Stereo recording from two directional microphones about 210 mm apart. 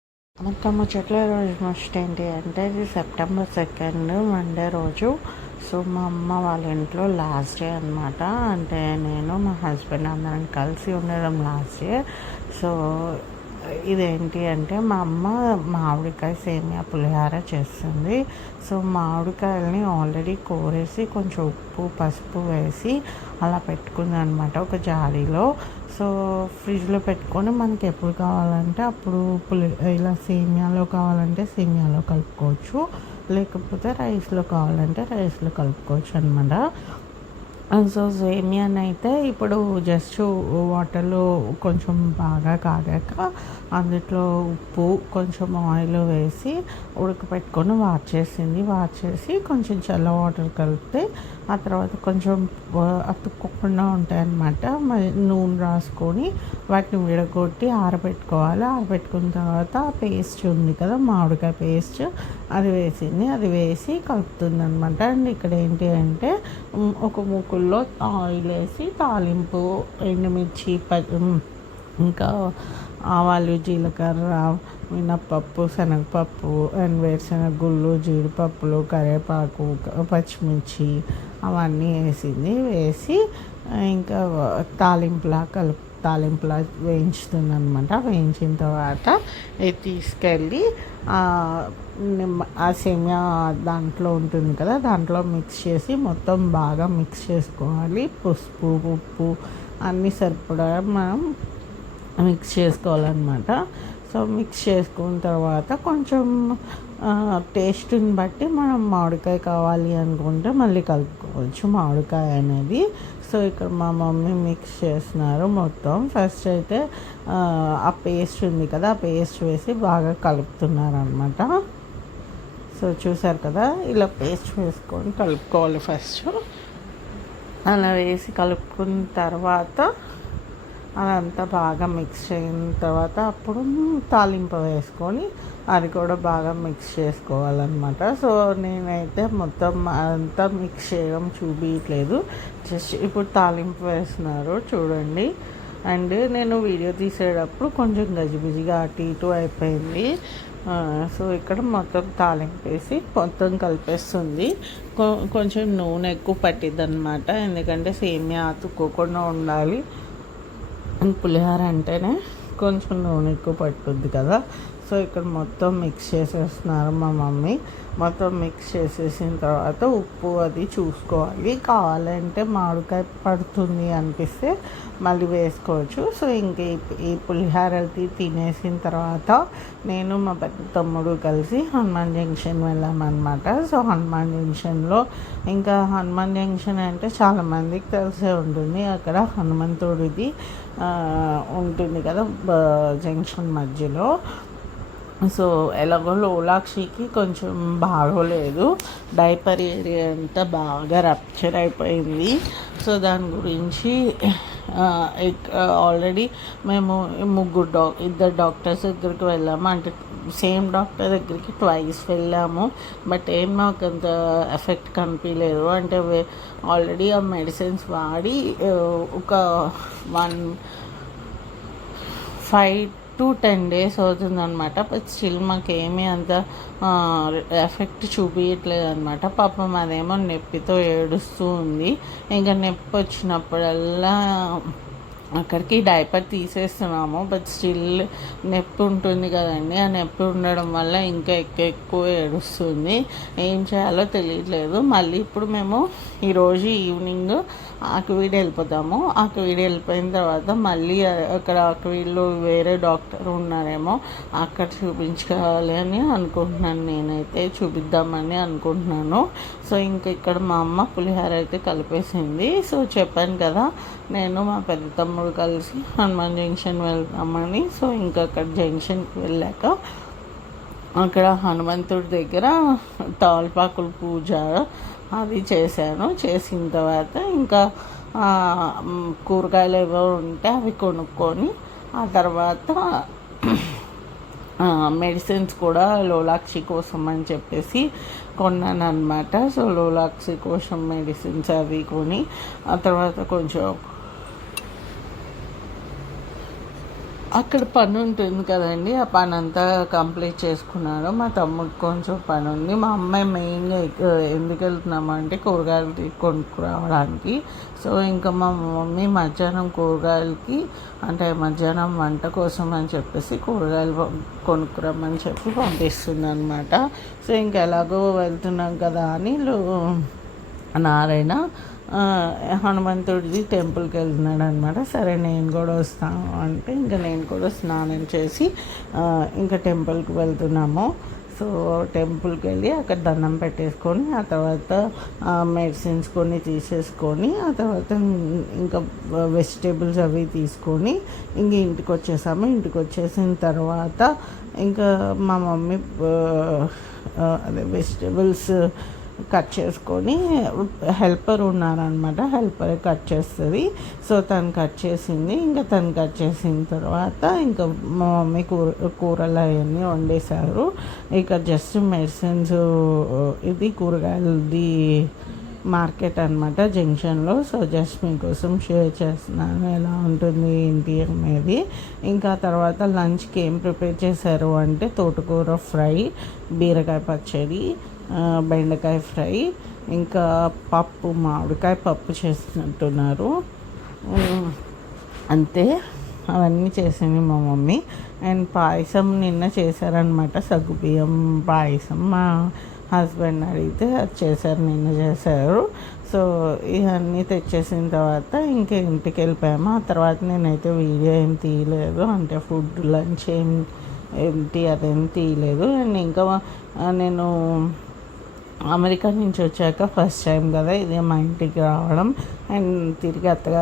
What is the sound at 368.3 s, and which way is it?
A woman's voice, 10° left (ahead or behind).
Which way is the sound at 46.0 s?
Centre (ahead or behind).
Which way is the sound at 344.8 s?
10° left (ahead or behind).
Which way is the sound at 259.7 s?
15° left (ahead or behind).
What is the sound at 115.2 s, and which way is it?
Speech, 10° left (ahead or behind).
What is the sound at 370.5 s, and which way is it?
A woman's voice, 10° left (ahead or behind).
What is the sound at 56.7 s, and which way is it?
Speech, 5° left (ahead or behind).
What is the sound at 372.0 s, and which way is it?
A woman's voice, 5° left (ahead or behind).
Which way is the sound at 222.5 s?
15° left (ahead or behind).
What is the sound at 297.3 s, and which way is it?
A woman's voice, 20° left (ahead or behind).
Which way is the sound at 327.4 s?
20° left (ahead or behind).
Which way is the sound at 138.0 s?
15° left (ahead or behind).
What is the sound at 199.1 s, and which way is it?
Speech, 20° left (ahead or behind).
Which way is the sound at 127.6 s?
15° left (ahead or behind).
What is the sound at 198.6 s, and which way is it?
Speech, 10° left (ahead or behind).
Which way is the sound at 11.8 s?
10° left (ahead or behind).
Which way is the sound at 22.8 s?
Centre (ahead or behind).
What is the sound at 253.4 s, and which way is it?
Speech, 15° left (ahead or behind).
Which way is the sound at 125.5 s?
20° left (ahead or behind).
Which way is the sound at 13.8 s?
5° left (ahead or behind).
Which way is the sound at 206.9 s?
20° left (ahead or behind).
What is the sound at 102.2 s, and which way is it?
A woman's voice, 10° left (ahead or behind).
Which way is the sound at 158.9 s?
15° left (ahead or behind).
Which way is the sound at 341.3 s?
10° left (ahead or behind).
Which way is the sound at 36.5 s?
Centre (ahead or behind).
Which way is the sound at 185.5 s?
Centre (ahead or behind).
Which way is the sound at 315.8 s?
15° left (ahead or behind).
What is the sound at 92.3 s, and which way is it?
A woman's voice, 10° left (ahead or behind).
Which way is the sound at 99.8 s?
10° left (ahead or behind).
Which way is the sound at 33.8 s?
5° left (ahead or behind).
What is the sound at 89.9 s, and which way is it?
A woman's voice, 20° left (ahead or behind).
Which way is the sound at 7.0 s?
15° left (ahead or behind).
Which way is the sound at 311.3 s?
20° left (ahead or behind).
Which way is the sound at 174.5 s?
10° left (ahead or behind).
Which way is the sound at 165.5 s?
15° left (ahead or behind).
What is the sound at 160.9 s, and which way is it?
Speech, 15° left (ahead or behind).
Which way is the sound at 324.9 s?
10° right (ahead or behind).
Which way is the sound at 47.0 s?
5° left (ahead or behind).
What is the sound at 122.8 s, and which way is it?
Speech, 10° left (ahead or behind).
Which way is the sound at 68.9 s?
15° left (ahead or behind).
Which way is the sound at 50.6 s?
5° left (ahead or behind).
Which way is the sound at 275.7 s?
10° left (ahead or behind).